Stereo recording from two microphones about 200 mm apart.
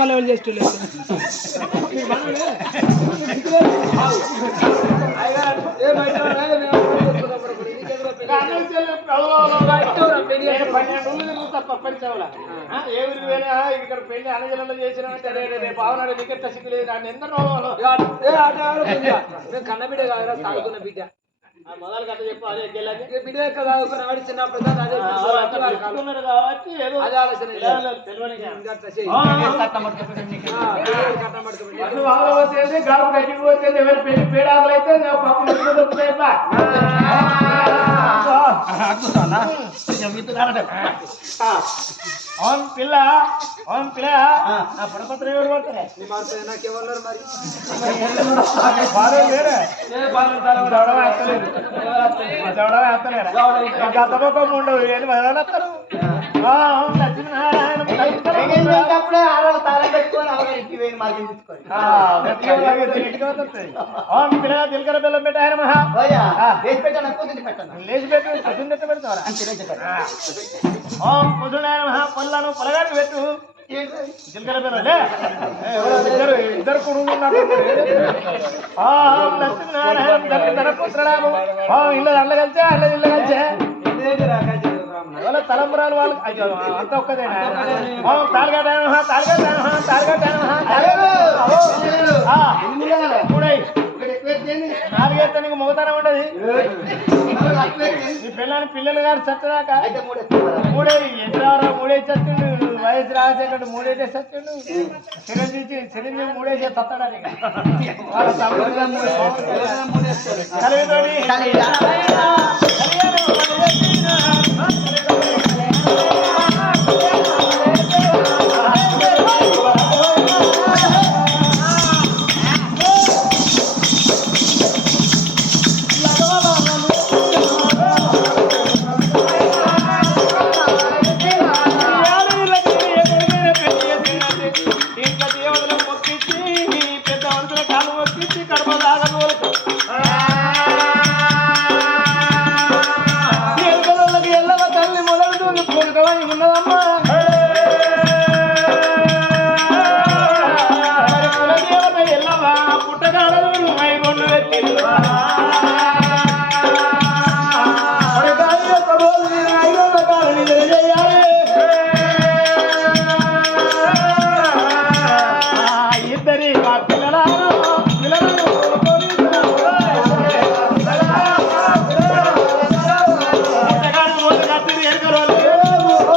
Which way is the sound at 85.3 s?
10° right (ahead or behind).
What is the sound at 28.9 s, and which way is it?
Speech, 15° right (ahead or behind).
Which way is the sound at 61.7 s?
15° right (ahead or behind).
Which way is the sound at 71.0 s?
10° right (ahead or behind).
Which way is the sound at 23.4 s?
15° right (ahead or behind).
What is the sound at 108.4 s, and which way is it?
A man's voice, 10° right (ahead or behind).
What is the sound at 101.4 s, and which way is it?
A man's voice, 10° right (ahead or behind).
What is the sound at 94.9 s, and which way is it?
A man's voice, 15° right (ahead or behind).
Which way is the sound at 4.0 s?
15° right (ahead or behind).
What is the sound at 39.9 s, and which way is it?
Speech, 5° right (ahead or behind).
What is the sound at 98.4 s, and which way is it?
A man's voice, 10° right (ahead or behind).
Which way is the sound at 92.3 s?
10° right (ahead or behind).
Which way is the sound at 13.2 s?
20° right (ahead or behind).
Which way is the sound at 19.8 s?
15° right (ahead or behind).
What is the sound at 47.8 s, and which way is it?
A man's voice, 10° right (ahead or behind).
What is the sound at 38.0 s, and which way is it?
Music, centre (ahead or behind).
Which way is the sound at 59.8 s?
50° right (ahead or behind).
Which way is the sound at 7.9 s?
20° right (ahead or behind).